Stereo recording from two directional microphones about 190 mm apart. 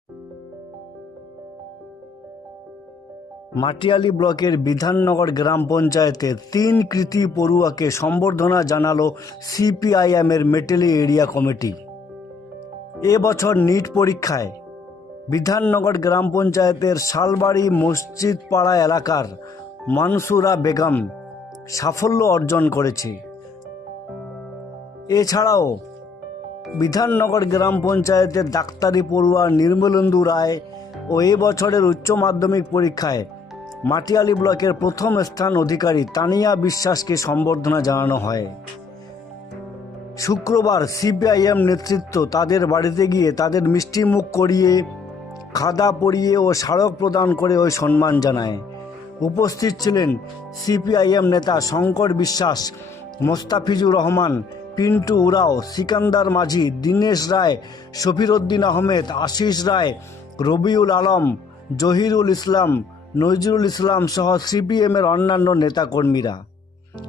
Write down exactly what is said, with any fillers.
মাটিয়ালি ব্লকের বিধাননগর গ্রাম পঞ্চায়েতের তিন কৃতি পড়ুয়াকে সম্বর্ধনা জানালো সিপিআইএমের মেটেলি এরিয়া কমিটি। এবছর নিট পরীক্ষায় বিধাননগর গ্রাম পঞ্চায়েতের শালবাড়ি মসজিদ পাড়া এলাকার মানসুরা বেগম সাফল্য অর্জন করেছে। এছাড়াও বিধাননগর গ্রাম পঞ্চায়েতের ডাক্তারি পড়ুয়া নির্মলেন্দু রায় ও এ বছরের উচ্চ মাধ্যমিক পরীক্ষায় মাটিয়ালি ব্লকের প্রথম স্থান অধিকারী তানিয়া বিশ্বাসকে সম্বর্ধনা জানানো হয়। শুক্রবার সিপিআইএম নেতৃত্ব তাদের বাড়িতে গিয়ে তাদের মিষ্টিমুখ করিয়ে খাদা পরিয়ে ও স্মারক প্রদান করে ওই সম্মান জানায়। উপস্থিত ছিলেন সিপিআইএম নেতা শঙ্কর বিশ্বাস, মোস্তাফিজুর রহমান, পিন্টু উরাও, সিকান্দার মাঝি, দীনেশ রায়, শফিরউদ্দিন আহমেদ, আশিস রায়, রবিউল আলম, জহিরুল ইসলাম, নজরুল ইসলাম সহ সিপিএমের অন্যান্য নেতাকর্মীরা।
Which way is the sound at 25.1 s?
20° left (ahead or behind).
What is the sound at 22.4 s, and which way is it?
Speech, 15° left (ahead or behind).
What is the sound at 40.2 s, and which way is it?
Speech, 15° left (ahead or behind).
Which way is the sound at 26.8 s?
20° left (ahead or behind).